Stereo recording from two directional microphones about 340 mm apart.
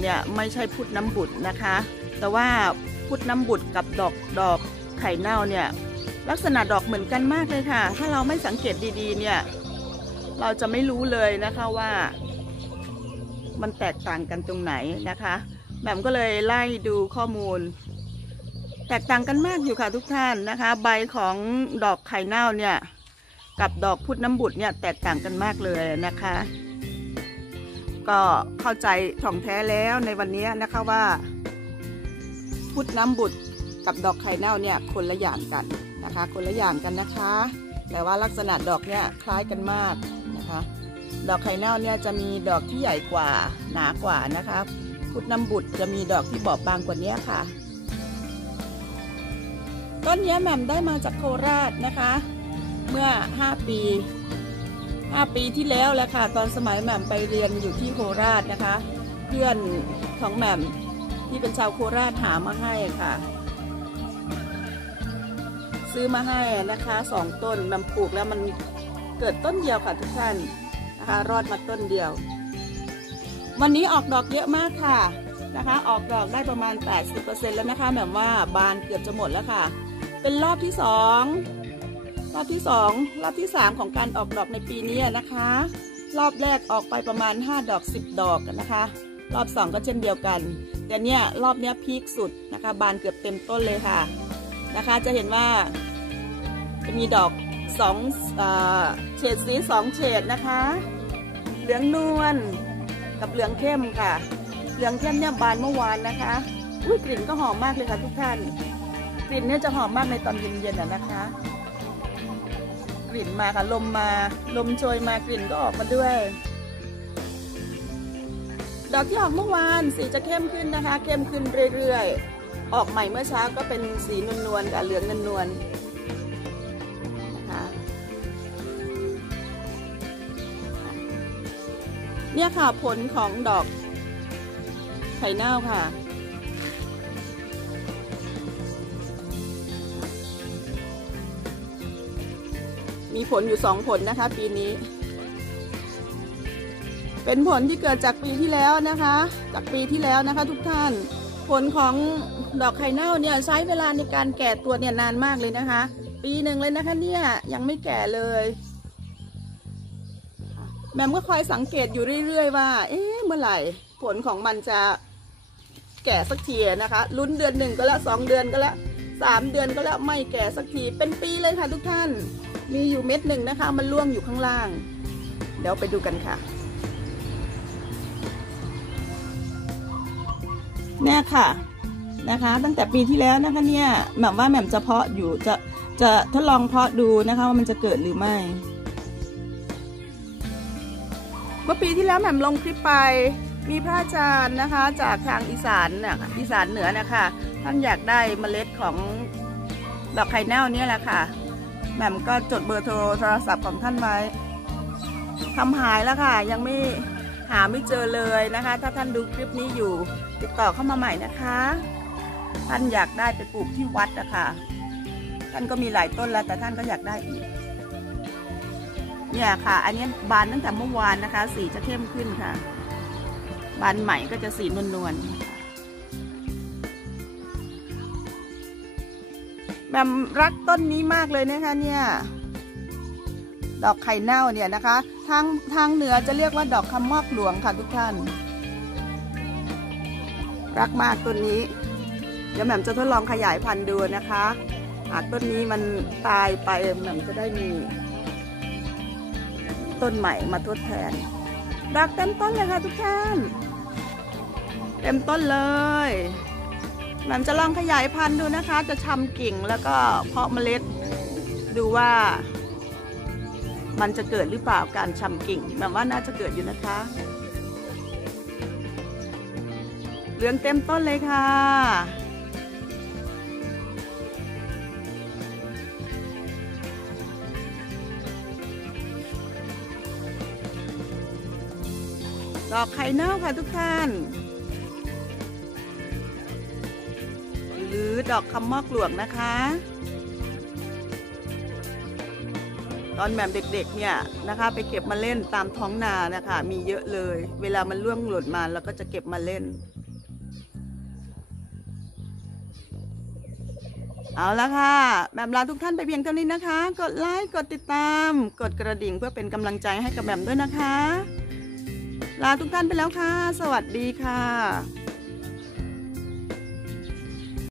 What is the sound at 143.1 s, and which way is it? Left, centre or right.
Speech, centre.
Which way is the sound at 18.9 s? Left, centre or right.
Centre.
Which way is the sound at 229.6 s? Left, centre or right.
Centre.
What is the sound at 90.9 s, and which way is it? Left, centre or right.
Speech, centre.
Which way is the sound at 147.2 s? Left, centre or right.
Centre.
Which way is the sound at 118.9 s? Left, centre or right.
Centre.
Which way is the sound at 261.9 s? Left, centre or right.
Centre.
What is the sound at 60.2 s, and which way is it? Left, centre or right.
A woman's voice, centre.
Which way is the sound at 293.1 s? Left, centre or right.
Centre.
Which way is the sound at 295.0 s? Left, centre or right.
Centre.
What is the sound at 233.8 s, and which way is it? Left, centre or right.
A child's voice, centre.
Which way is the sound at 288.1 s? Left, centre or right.
Centre.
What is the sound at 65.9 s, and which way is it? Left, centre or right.
A woman's voice, centre.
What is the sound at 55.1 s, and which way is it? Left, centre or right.
A woman's voice, centre.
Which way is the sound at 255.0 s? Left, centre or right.
Centre.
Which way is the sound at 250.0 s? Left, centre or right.
Centre.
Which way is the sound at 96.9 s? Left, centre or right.
Centre.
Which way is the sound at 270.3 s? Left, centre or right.
Centre.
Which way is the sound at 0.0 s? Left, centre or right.
Centre.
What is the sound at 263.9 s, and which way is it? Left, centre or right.
Speech, centre.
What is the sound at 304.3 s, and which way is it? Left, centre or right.
Speech, centre.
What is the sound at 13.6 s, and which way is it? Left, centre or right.
Speech, centre.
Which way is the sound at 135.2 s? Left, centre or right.
Centre.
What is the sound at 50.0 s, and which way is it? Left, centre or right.
A woman's voice, centre.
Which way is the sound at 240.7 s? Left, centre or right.
Centre.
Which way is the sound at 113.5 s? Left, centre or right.
Centre.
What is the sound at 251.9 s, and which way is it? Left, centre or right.
Speech, centre.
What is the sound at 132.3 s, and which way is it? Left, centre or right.
A woman's voice, centre.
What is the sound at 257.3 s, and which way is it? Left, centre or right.
Speech, centre.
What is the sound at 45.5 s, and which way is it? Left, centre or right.
A woman's voice, centre.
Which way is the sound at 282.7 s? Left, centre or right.
Centre.